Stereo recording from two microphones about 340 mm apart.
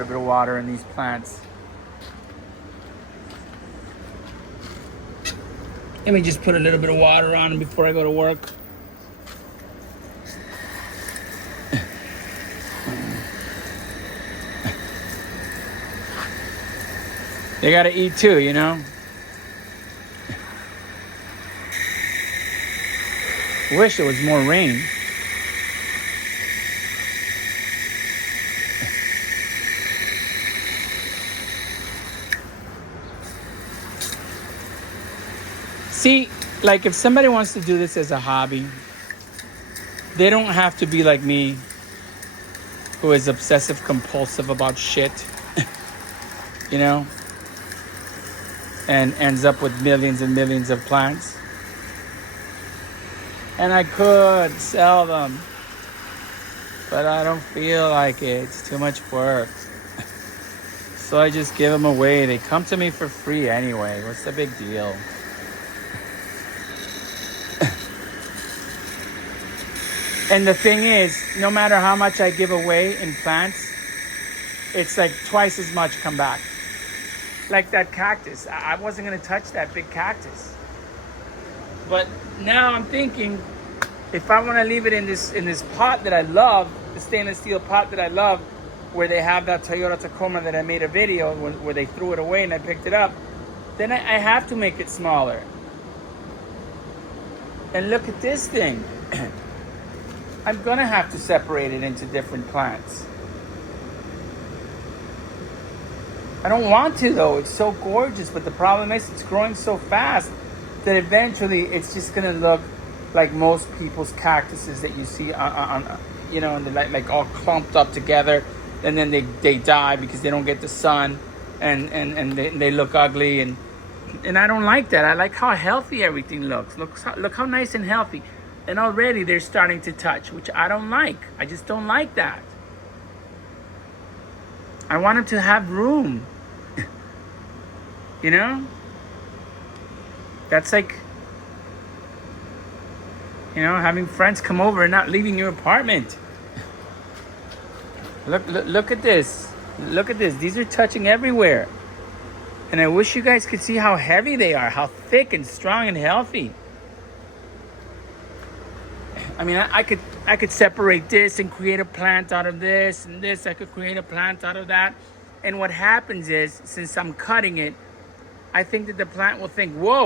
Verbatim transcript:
A bit of water in these plants. Let me just put a little bit of water on them before I go to work. They gotta eat too, you know? Wish there was more rain. See, like if somebody wants to do this as a hobby, they don't have to be like me, who is obsessive compulsive about shit, you know, and ends up with millions and millions of plants. And I could sell them, but I don't feel like it. It's too much work. So I just give them away. They come to me for free anyway. What's the big deal? And the thing is, no matter how much I give away in plants, it's like twice as much come back. Like that cactus. I wasn't going to touch that big cactus. But now I'm thinking, if I want to leave it in this in this pot that I love, the stainless steel pot that I love, where they have that Toyota Tacoma that I made a video where, where they threw it away and I picked it up, then I, I have to make it smaller. And look at this thing. I'm gonna have to separate it into different plants. I don't want to though, it's so gorgeous, but the problem is it's growing so fast that eventually it's just gonna look like most people's cactuses that you see on, on you know, and they're like, like all clumped up together, and then they, they die because they don't get the sun, and, and, and they, they look ugly, and and I don't like that. I like how healthy everything looks. Look how, look how nice and healthy. And already they're starting to touch, which I don't like. I just don't like that. I want them to have room. You know? That's like, you know, having friends come over and not leaving your apartment. Look, look, look at this. Look at this. These are touching everywhere. And I wish you guys could see how heavy they are, how thick and strong and healthy. I mean, I, I could I could separate this and create a plant out of this, and this, I could create a plant out of that. And what happens is, since I'm cutting it, I think that the plant will think, whoa,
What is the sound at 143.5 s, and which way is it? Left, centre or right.
Speech, centre.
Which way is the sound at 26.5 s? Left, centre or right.
Right.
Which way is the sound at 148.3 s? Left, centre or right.
Centre.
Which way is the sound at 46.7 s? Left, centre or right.
Centre.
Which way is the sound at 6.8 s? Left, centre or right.
Right.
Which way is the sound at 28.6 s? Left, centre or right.
Right.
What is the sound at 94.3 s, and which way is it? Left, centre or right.
Speech, centre.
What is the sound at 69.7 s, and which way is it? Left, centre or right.
Snake, right.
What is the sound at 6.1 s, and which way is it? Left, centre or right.
Speech, right.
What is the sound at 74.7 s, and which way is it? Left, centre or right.
Speech, right.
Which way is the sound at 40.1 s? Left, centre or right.
Centre.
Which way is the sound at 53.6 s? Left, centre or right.
Centre.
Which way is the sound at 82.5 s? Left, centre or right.
Centre.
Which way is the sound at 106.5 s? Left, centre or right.
Centre.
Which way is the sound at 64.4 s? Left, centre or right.
Centre.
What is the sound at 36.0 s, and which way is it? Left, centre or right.
Speech, centre.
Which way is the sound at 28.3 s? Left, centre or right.
Right.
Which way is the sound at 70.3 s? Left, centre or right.
Centre.